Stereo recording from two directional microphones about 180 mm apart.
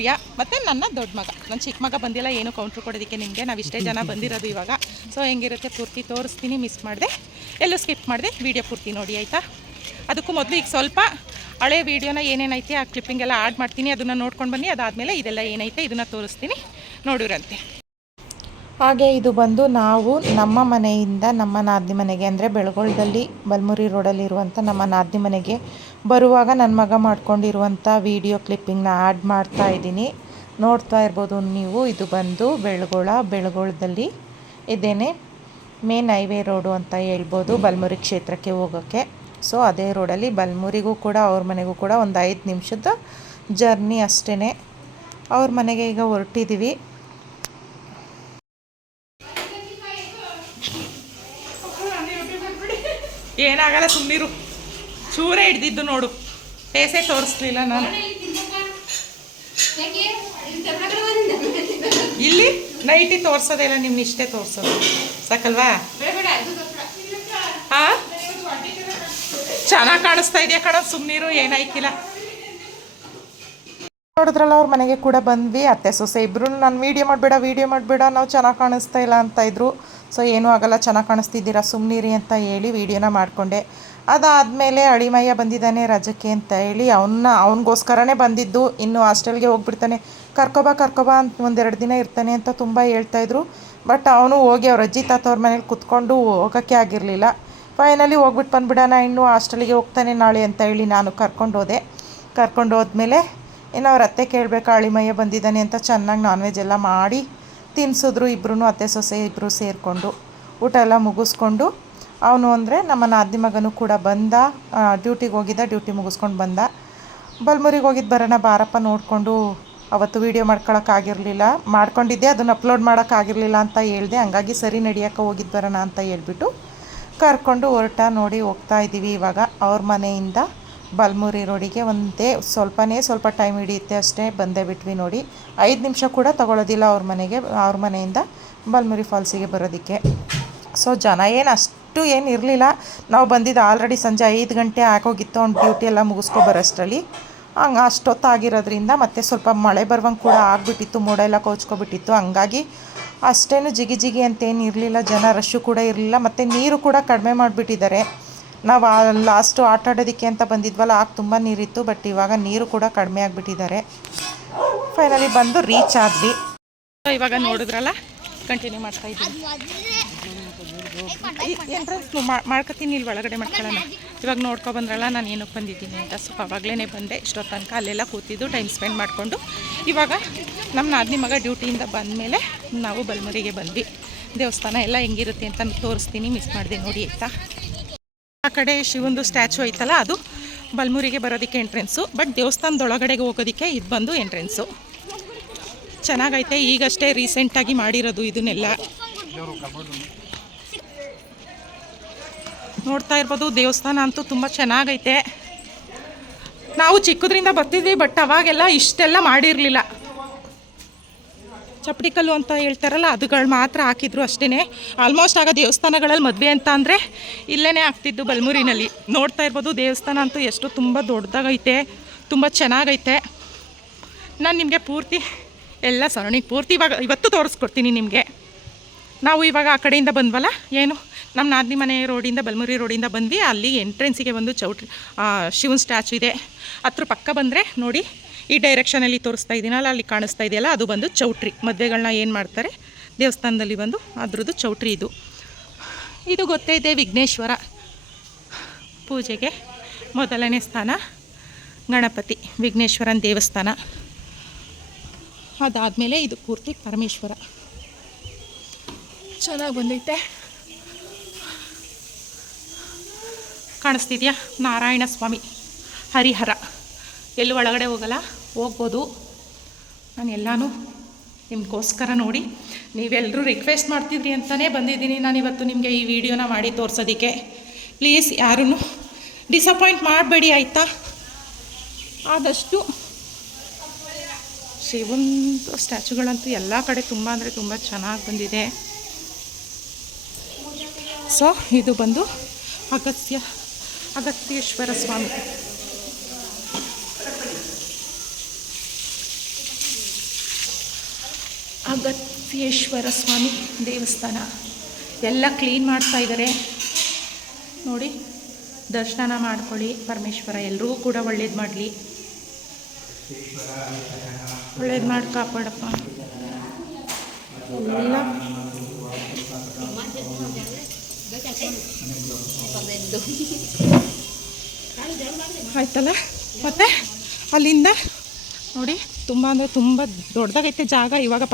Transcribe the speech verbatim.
ಯಾ ಮತ್ತು ನನ್ನ ದೊಡ್ಡ ಮಗ, ನನ್ನ ಚಿಕ್ಕ ಮಗ ಬಂದಿಲ್ಲ ಏನು ಕೌಂಟ್ರ್ ಕೊಡೋದಕ್ಕೆ ನಿಮಗೆ. ನಾವು ಇಷ್ಟೇ ಜನ ಬಂದಿರೋದು ಇವಾಗ. ಸೊ ಹೆಂಗಿರುತ್ತೆ ಪೂರ್ತಿ ತೋರಿಸ್ತೀನಿ, ಮಿಸ್ ಮಾಡಿದೆ, ಎಲ್ಲೂ ಸ್ಕಿಪ್ ಮಾಡಿದೆ, ವೀಡಿಯೋ ಪೂರ್ತಿ ನೋಡಿ ಆಯಿತಾ. ಅದಕ್ಕೂ ಮೊದಲು ಈಗ ಸ್ವಲ್ಪ ಹಳೆ ವೀಡಿಯೋನ ಏನೇನೈತೆ ಆ ಕ್ಲಿಪ್ಪಿಂಗ್ ಎಲ್ಲ ಆಡ್ ಮಾಡ್ತೀನಿ, ಅದನ್ನು ನೋಡ್ಕೊಂಡು ಬನ್ನಿ. ಅದಾದಮೇಲೆ ಇದೆಲ್ಲ ಏನೈತೆ ಇದನ್ನು ತೋರಿಸ್ತೀನಿ, ನೋಡಿರಂತೆ. ಹಾಗೆ ಇದು ಬಂದು ನಾವು ನಮ್ಮ ಮನೆಯಿಂದ ನಮ್ಮ ನಾದಿನಿ ಮನೆಗೆ, ಅಂದರೆ ಬೆಳಗೊಳದಲ್ಲಿ ಬಲ್ಮುರಿ ರೋಡಲ್ಲಿರುವಂಥ ನಮ್ಮ ನಾದಿನಿ ಮನೆಗೆ ಬರುವಾಗ ನನ್ನ ಮಗ ಮಾಡ್ಕೊಂಡಿರುವಂಥ ವೀಡಿಯೋ ಕ್ಲಿಪ್ಪಿಂಗ್ನ ಆ್ಯಡ್ ಮಾಡ್ತಾ ಇದ್ದೀನಿ. ನೋಡ್ತಾ ಇರ್ಬೋದು ನೀವು. ಇದು ಬಂದು ಬೆಳಗೊಳ, ಬೆಳಗೊಳದಲ್ಲಿ ಇದೇನೆ ಮೇನ್ ಹೈವೇ ರೋಡು ಅಂತ ಹೇಳ್ಬೋದು ಬಲ್ಮುರಿ ಕ್ಷೇತ್ರಕ್ಕೆ ಹೋಗೋಕ್ಕೆ. ಸೊ ಅದೇ ರೋಡಲ್ಲಿ ಬಲ್ಮುರಿಗೂ ಕೂಡ ಅವ್ರ ಮನೆಗೂ ಕೂಡ ಒಂದು ಐದು ನಿಮಿಷದ ಜರ್ನಿ ಅಷ್ಟೇ. ಅವ್ರ ಮನೆಗೆ ಈಗ ಹೊರಟಿದ್ದೀವಿ. ಏನಾಗಲ್ಲ ಸುಮ್ಮನಿರು, ಚೂರೇ ಹಿಡ್ದಿದ್ದು ನೋಡು, ಪೇಸೆ ತೋರಿಸ್ಲಿಲ್ಲ ನಾನು. ಇಲ್ಲಿ ನೈಟಿ ತೋರಿಸೋದೇ ಇಲ್ಲ, ನಿಮ್ಗೆ ಇಷ್ಟೇ ತೋರಿಸೋದು ಸಾಕಲ್ವಾ? ಹಾಂ ಚೆನ್ನಾಗಿ ಕಾಣಿಸ್ತಾ ಇದೆಯಾ ಕಣ, ಸುಮ್ಮನಿರು, ಏನಾಯ್ಕಿಲ್ಲ. ನೋಡಿದ್ರಲ್ಲ ಅವ್ರ ಮನೆಗೆ ಕೂಡ ಬಂದ್ವಿ. ಅತ್ತೆ ಸೊಸೆ ಇಬ್ಬರು ನಾನು ವೀಡಿಯೋ ಮಾಡಬೇಡ ವೀಡಿಯೋ ಮಾಡಬೇಡ ನಾವು ಚೆನ್ನಾಗಿ ಕಾಣಿಸ್ತಾ ಇಲ್ಲ ಅಂತ ಇದ್ರು. ಸೊ ಏನೂ ಆಗಲ್ಲ, ಚೆನ್ನಾಗಿ ಕಾಣಿಸ್ತಿದ್ದೀರಾ ಸುಮ್ಮನಿರಿ ಅಂತ ಹೇಳಿ ವೀಡಿಯೋನ ಮಾಡಿಕೊಂಡೆ. ಅದಾದಮೇಲೆ ಅಳಿಮಯ್ಯ ಬಂದಿದ್ದಾನೆ ರಜಕ್ಕೆ ಅಂತ ಹೇಳಿ ಅವನ್ನ ಅವನಿಗೋಸ್ಕರನೇ ಬಂದಿದ್ದು. ಇನ್ನು ಹಾಸ್ಟೆಲ್ಗೆ ಹೋಗ್ಬಿಡ್ತಾನೆ, ಕರ್ಕೊಬಾ ಕರ್ಕೊಬಾ ಅಂತ ಒಂದೆರಡು ದಿನ ಇರ್ತಾನೆ ಅಂತ ತುಂಬ ಹೇಳ್ತಾಯಿದ್ರು. ಬಟ್ ಅವನು ಹೋಗಿ ಅವ್ರ ಅಜ್ಜಿ ತಾತ ಅವ್ರ ಮನೇಲಿ ಕುತ್ಕೊಂಡು ಹೋಗೋಕ್ಕೆ ಆಗಿರಲಿಲ್ಲ. ಫೈನಲಿ ಹೋಗ್ಬಿಟ್ಟು ಬಂದುಬಿಡೋಣ, ಇನ್ನೂ ಹಾಸ್ಟೆಲಿಗೆ ಹೋಗ್ತಾನೆ ನಾಳೆ ಅಂತ ಹೇಳಿ ನಾನು ಕರ್ಕೊಂಡು ಹೋದೆ. ಕರ್ಕೊಂಡು ಹೋದ್ಮೇಲೆ ಇನ್ನು ಅವ್ರ ಅತ್ತೆ ಕೇಳಬೇಕಾ ಅಳಿಮಯ್ಯ ಬಂದಿದ್ದಾನೆ ಅಂತ ಚೆನ್ನಾಗಿ ನಾನ್ ವೆಜ್ ಎಲ್ಲ ಮಾಡಿ ತಿನ್ನಿಸಿದ್ರು ಇಬ್ಬರೂ, ಅತ್ತೆ ಸೊಸೆ ಇಬ್ಬರು ಸೇರಿಕೊಂಡು. ಊಟ ಎಲ್ಲ ಮುಗಿಸ್ಕೊಂಡು ಅವನು ಅಂದರೆ ನಮ್ಮ ನಾದಿನಿ ಮಗನೂ ಕೂಡ ಬಂದ, ಡ್ಯೂಟಿಗೆ ಹೋಗಿದ್ದ, ಡ್ಯೂಟಿ ಮುಗಿಸ್ಕೊಂಡು ಬಂದ. ಬಲ್ಮುರಿಗೆ ಹೋಗಿದ್ದು ಬರೋಣ ಬಾರಪ್ಪ ನೋಡಿಕೊಂಡು, ಅವತ್ತು ವೀಡಿಯೋ ಮಾಡ್ಕೊಳಕ್ಕಾಗಿರಲಿಲ್ಲ, ಮಾಡ್ಕೊಂಡಿದ್ದೆ ಅದನ್ನು ಅಪ್ಲೋಡ್ ಮಾಡೋಕ್ಕಾಗಿರಲಿಲ್ಲ ಅಂತ ಹೇಳಿದೆ. ಹಂಗಾಗಿ ಸರಿ ನಡಿಯೋಕ್ಕೆ ಹೋಗಿದ್ದು ಬರೋಣ ಅಂತ ಹೇಳ್ಬಿಟ್ಟು ಕರ್ಕೊಂಡು ಹೊರಟ. ನೋಡಿ ಹೋಗ್ತಾ ಇದ್ದೀವಿ ಇವಾಗ ಅವ್ರ ಮನೆಯಿಂದ ಬಲ್ಮುರಿ ರೋಡಿಗೆ. ಒಂದೇ ಸ್ವಲ್ಪನೇ ಸ್ವಲ್ಪ ಟೈಮ್ ಹಿಡಿಯುತ್ತೆ ಅಷ್ಟೇ, ಬಂದೇ ಬಿಟ್ವಿ ನೋಡಿ. ಐದು ನಿಮಿಷ ಕೂಡ ತೊಗೊಳೋದಿಲ್ಲ ಅವ್ರ ಮನೆಗೆ, ಅವ್ರ ಮನೆಯಿಂದ ಬಲ್ಮುರಿ ಫಾಲ್ಸಿಗೆ ಬರೋದಕ್ಕೆ. ಸೊ ಜನ ಏನು ಅಷ್ಟು ಏನು ಇರಲಿಲ್ಲ. ನಾವು ಬಂದಿದ್ದು ಆಲ್ರೆಡಿ ಸಂಜೆ ಐದು ಗಂಟೆ ಆಗೋಗಿತ್ತು ಅವ್ನು ಡ್ಯೂಟಿ ಎಲ್ಲ ಮುಗಿಸ್ಕೊಬರೋಷ್ಟರಲ್ಲಿ. ಹಂಗೆ ಅಷ್ಟೊತ್ತಾಗಿರೋದ್ರಿಂದ ಮತ್ತು ಸ್ವಲ್ಪ ಮಳೆ ಬರುವಂಗೆ ಕೂಡ ಆಗಿಬಿಟ್ಟಿತ್ತು, ಮೋಡ ಎಲ್ಲ ಕೌಚ್ಕೊಬಿಟ್ಟಿತ್ತು. ಹಂಗಾಗಿ ಅಷ್ಟೇನು ಜಿಗಿ ಜಿಗಿ ಅಂತೇನು ಇರಲಿಲ್ಲ, ಜನ ರಶ್ಶು ಕೂಡ ಇರಲಿಲ್ಲ. ಮತ್ತು ನೀರು ಕೂಡ ಕಡಿಮೆ ಮಾಡಿಬಿಟ್ಟಿದ್ದಾರೆ. ನಾವು ಲಾಸ್ಟು ಆಟ ಆಡೋದಕ್ಕೆ ಅಂತ ಬಂದಿದ್ವಲ್ಲ, ಆಗ ತುಂಬ ನೀರಿತ್ತು. ಬಟ್ ಇವಾಗ ನೀರು ಕೂಡ ಕಡಿಮೆ ಆಗಿಬಿಟ್ಟಿದ್ದಾರೆ. ಫೈನಲಿ ಬಂದು ರೀಚ್ ಆದ್ವಿ. ಇವಾಗ ನೋಡಿದ್ರಲ್ಲ, ಕಂಟಿನ್ಯೂ ಮಾಡ್ತಾ ಇದ್ದೀವಿ. ಎಂಟ್ರೆನ್ಸ್ ಮಾಡ್ಕೊತೀನಿ ಇಲ್ಲಿ ಒಳಗಡೆ ಮಾಡ್ಕೊಳ್ಳೋಣ. ಇವಾಗ ನೋಡ್ಕೊಬಂದ್ರಲ್ಲ ನಾನು ಏನಕ್ಕೆ ಬಂದಿದ್ದೀನಿ ಅಂತ. ಸ್ವಲ್ಪ ಅವಾಗಲೇ ಬಂದೆ. ಇಷ್ಟೊತ್ತು ತನಕ ಅಲ್ಲೆಲ್ಲ ಕೂತಿದ್ದು ಟೈಮ್ ಸ್ಪೆಂಡ್ ಮಾಡಿಕೊಂಡು ಇವಾಗ ನಮ್ಮ ನಾದಿನಿ ಮಗ ಡ್ಯೂಟಿಯಿಂದ ಬಂದಮೇಲೆ ನಾವು ಬಲಮುರಿಗೆ ಬಂದ್ವಿ. ದೇವಸ್ಥಾನ ಎಲ್ಲ ಹೆಂಗಿರುತ್ತೆ ಅಂತ ತೋರಿಸ್ತೀನಿ, ಮಿಸ್ ಮಾಡಿದೆ ನೋಡಿ ಆಯಿತಾ. ಆ ಕಡೆ ಶಿವಂದು ಸ್ಟ್ಯಾಚು ಐತಲ್ಲ ಅದು ಬಲಮುರಿಗೆ ಬರೋದಕ್ಕೆ ಎಂಟ್ರೆನ್ಸು, ಬಟ್ ದೇವಸ್ಥಾನದೊಳಗಡೆಗೆ ಹೋಗೋದಕ್ಕೆ ಇದು ಬಂದು ಎಂಟ್ರೆನ್ಸು. ಚೆನ್ನಾಗೈತೆ, ಈಗಷ್ಟೇ ರೀಸೆಂಟಾಗಿ ಮಾಡಿರೋದು ಇದನ್ನೆಲ್ಲ. ನೋಡ್ತಾ ಇರ್ಬೋದು ದೇವಸ್ಥಾನ ಅಂತೂ ತುಂಬ ಚೆನ್ನಾಗೈತೆ. ನಾವು ಚಿಕ್ಕದ್ರಿಂದ ಬರ್ತಿದ್ವಿ, ಬಟ್ ಅವಾಗೆಲ್ಲ ಇಷ್ಟೆಲ್ಲ ಮಾಡಿರಲಿಲ್ಲ. ಚಪ್ಪಡಿ ಕಲ್ಲು ಅಂತ ಹೇಳ್ತಾರಲ್ಲ ಅದುಗಳು ಮಾತ್ರ ಹಾಕಿದ್ರು ಅಷ್ಟೇ. ಆಲ್ಮೋಸ್ಟ್ ಆಗ ದೇವಸ್ಥಾನಗಳಲ್ಲಿ ಮದುವೆ ಅಂತ ಅಂದರೆ ಇಲ್ಲೇ ಆಗ್ತಿದ್ದು ಬಲಮುರಿನಲ್ಲಿ. ನೋಡ್ತಾ ಇರ್ಬೋದು ದೇವಸ್ಥಾನ ಅಂತೂ ಎಷ್ಟು ತುಂಬ ದೊಡ್ಡದಾಗೈತೆ, ತುಂಬ ಚೆನ್ನಾಗೈತೆ. ನಾನು ನಿಮಗೆ ಪೂರ್ತಿ ಎಲ್ಲ ಸರಣಿಗೆ ಪೂರ್ತಿ ಇವಾಗ ಇವತ್ತು ತೋರಿಸ್ಕೊಡ್ತೀನಿ ನಿಮಗೆ. ನಾವು ಇವಾಗ ಆ ಕಡೆಯಿಂದ ಬಂದ್ವಲ್ಲ, ಏನು ನಮ್ಮ ನಾದಿನಿ ಮನೆ ರೋಡಿಂದ ಬಲಮುರಿ ರೋಡಿಂದ ಬಂದ್ವಿ. ಅಲ್ಲಿ ಎಂಟ್ರೆನ್ಸಿಗೆ ಒಂದು ಚೌಟ್ರಿ ಶಿವನ ಸ್ಟ್ಯಾಚು ಇದೆ. ಹತ್ರ ಪಕ್ಕ ಬಂದರೆ ನೋಡಿ ಈ ಡೈರೆಕ್ಷನಲ್ಲಿ ತೋರಿಸ್ತಾ ಇದ್ದೀನಲ್ಲ, ಅಲ್ಲಿ ಕಾಣಿಸ್ತಾ ಇದೆಯಲ್ಲ ಅದು ಬಂದು ಚೌಟ್ರಿ. ಮದುವೆಗಳನ್ನ ಏನು ಮಾಡ್ತಾರೆ ದೇವಸ್ಥಾನದಲ್ಲಿ ಬಂದು ಅದ್ರದ್ದು ಚೌಟ್ರಿ ಇದು. ಇದು ಗೊತ್ತೇ ಇದೆ ವಿಘ್ನೇಶ್ವರ ಪೂಜೆಗೆ ಮೊದಲನೇ ಸ್ಥಾನ ಗಣಪತಿ, ವಿಘ್ನೇಶ್ವರನ ದೇವಸ್ಥಾನ. ಅದಾದಮೇಲೆ ಇದು ಪೂರ್ತಿ ಪರಮೇಶ್ವರ. ಚೆನ್ನಾಗಿ ಬಂದೈತೆ, ಕಾಣಿಸ್ತಿದೆಯಾ? ನಾರಾಯಣ ಸ್ವಾಮಿ ಹರಿಹರ. ಎಲ್ಲೂ ಒಳಗಡೆ ಹೋಗಲ್ಲ, ಹೋಗ್ಬೋದು. ನಾನು ಎಲ್ಲನೂ ನಿಮಗೋಸ್ಕರ ನೋಡಿ ನೀವೆಲ್ಲರೂ ರಿಕ್ವೆಸ್ಟ್ ಮಾಡ್ತಿದ್ರಿ ಅಂತಲೇ ಬಂದಿದ್ದೀನಿ ನಾನು ಇವತ್ತು ನಿಮಗೆ ಈ ವಿಡಿಯೋನ ಮಾಡಿ ತೋರಿಸೋದಕ್ಕೆ. ಪ್ಲೀಸ್ ಯಾರೂ ಡಿಸಪಾಯಿಂಟ್ ಮಾಡಬೇಡಿ ಆಯಿತಾ. ಆದಷ್ಟು ಶಿವಂದು ಸ್ಟ್ಯಾಚುಗಳಂತೂ ಎಲ್ಲ ಕಡೆ ತುಂಬ ಅಂದರೆ ತುಂಬ ಚೆನ್ನಾಗಿ ಬಂದಿದೆ. ಸೊ ಇದು ಬಂದು ಅಗಸ್ತ್ಯ ಅಗಸ್ತ್ಯೇಶ್ವರ ಸ್ವಾಮಿ. ಅಗಸ್ತ್ಯೇಶ್ವರ ಸ್ವಾಮಿ ದೇವಸ್ಥಾನ ಎಲ್ಲ ಕ್ಲೀನ್ ಮಾಡ್ತಾ ಇದ್ದಾರೆ ನೋಡಿ. ದರ್ಶನ ಮಾಡ್ಕೊಳ್ಳಿ. ಪರಮೇಶ್ವರ ಎಲ್ಲರೂ ಕೂಡ ಒಳ್ಳೇದು ಮಾಡಲಿ, ಒಳ್ಳೇದು ಮಾಡಿ ಕಾಪಾಡಪ್ಪ. ಎಲ್ಲ ಆಯ್ತಲ್ಲ. ಮತ್ತು ಅಲ್ಲಿಂದ ನೋಡಿ ತುಂಬ ಅಂದರೆ ತುಂಬ ದೊಡ್ಡದಾಗೈತೆ ಜಾಗ. ಇವಾಗ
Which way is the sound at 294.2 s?
20° left (ahead or behind).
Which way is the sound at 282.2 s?
50° left (ahead or behind).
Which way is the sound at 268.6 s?
20° left (ahead or behind).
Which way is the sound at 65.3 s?
15° right (ahead or behind).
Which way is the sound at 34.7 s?
5° left (ahead or behind).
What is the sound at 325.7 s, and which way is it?
Speech, 60° left (ahead or behind).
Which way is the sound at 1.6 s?
20° right (ahead or behind).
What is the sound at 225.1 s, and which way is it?
Speech, 10° left (ahead or behind).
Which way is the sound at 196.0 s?
30° left (ahead or behind).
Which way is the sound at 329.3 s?
35° left (ahead or behind).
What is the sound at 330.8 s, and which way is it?
Speech, 50° left (ahead or behind).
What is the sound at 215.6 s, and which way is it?
Speech, 45° left (ahead or behind).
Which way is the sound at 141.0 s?
10° right (ahead or behind).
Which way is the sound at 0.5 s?
20° right (ahead or behind).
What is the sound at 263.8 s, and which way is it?
A woman's voice, centre (ahead or behind).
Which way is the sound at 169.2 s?
50° left (ahead or behind).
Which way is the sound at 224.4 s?
5° right (ahead or behind).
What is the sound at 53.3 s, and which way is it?
A woman's voice, 10° right (ahead or behind).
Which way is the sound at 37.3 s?
15° right (ahead or behind).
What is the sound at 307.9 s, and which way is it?
A woman's voice, 25° left (ahead or behind).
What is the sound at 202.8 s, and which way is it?
A woman's voice, 15° left (ahead or behind).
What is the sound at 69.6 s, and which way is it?
A woman's voice, 10° left (ahead or behind).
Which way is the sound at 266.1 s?
10° left (ahead or behind).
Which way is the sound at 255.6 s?
45° left (ahead or behind).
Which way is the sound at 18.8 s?
35° right (ahead or behind).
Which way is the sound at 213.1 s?
25° left (ahead or behind).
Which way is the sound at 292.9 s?
35° left (ahead or behind).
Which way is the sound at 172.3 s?
5° left (ahead or behind).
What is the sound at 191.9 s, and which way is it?
Speech, 35° left (ahead or behind).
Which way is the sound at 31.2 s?
20° right (ahead or behind).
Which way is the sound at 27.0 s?
15° right (ahead or behind).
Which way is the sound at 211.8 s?
35° left (ahead or behind).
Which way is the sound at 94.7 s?
15° right (ahead or behind).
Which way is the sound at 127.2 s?
15° right (ahead or behind).